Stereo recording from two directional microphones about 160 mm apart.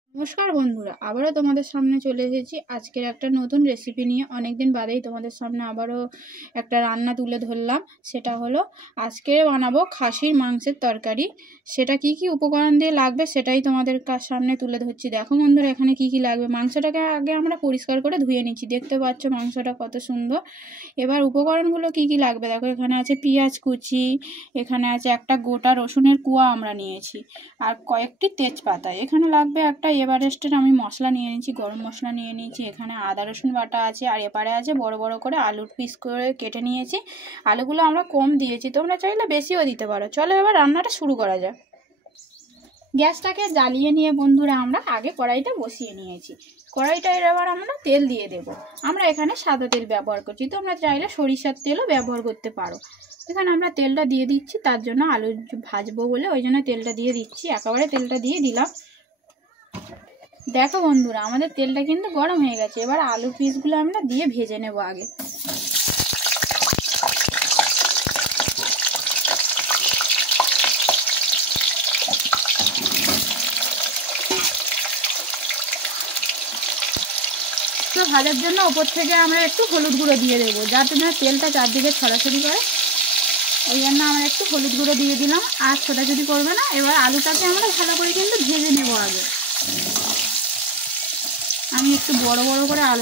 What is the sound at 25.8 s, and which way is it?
Speech, 30° right (ahead or behind).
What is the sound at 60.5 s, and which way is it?
Speech, 90° right.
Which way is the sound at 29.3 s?
20° right (ahead or behind).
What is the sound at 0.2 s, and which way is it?
Speech, 60° right (ahead or behind).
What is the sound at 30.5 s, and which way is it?
A woman's voice, 40° right (ahead or behind).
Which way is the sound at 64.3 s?
90° right.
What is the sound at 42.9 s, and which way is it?
Speech, 90° right.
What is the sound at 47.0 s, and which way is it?
Speech, 90° right.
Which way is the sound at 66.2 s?
5° left (ahead or behind).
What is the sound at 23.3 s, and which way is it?
A woman's voice, 45° right (ahead or behind).